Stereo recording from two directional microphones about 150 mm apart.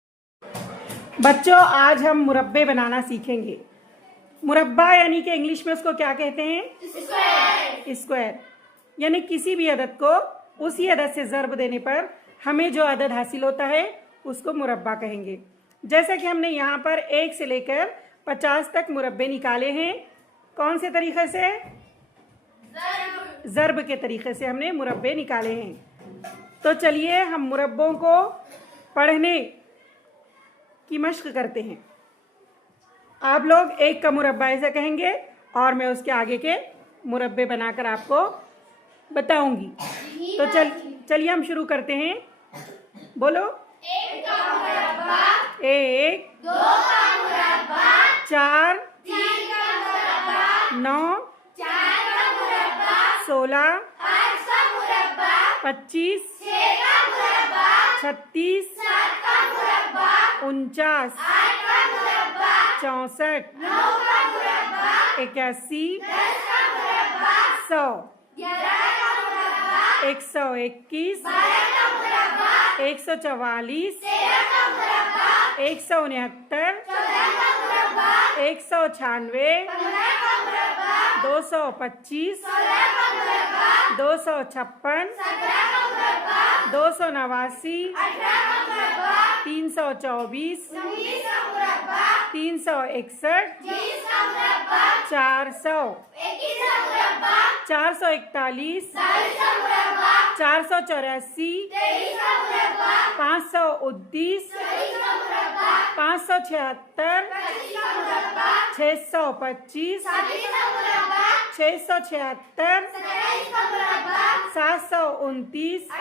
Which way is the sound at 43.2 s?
10° left (ahead or behind).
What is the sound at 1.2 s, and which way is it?
A woman's voice, 20° left (ahead or behind).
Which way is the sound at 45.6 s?
5° left (ahead or behind).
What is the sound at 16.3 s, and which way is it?
A man's voice, 5° left (ahead or behind).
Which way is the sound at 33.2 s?
20° left (ahead or behind).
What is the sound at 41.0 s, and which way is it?
A woman's voice, 10° left (ahead or behind).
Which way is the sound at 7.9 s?
15° left (ahead or behind).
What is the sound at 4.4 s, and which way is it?
A woman's voice, 15° left (ahead or behind).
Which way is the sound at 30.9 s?
10° left (ahead or behind).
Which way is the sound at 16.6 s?
20° left (ahead or behind).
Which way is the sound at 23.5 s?
10° left (ahead or behind).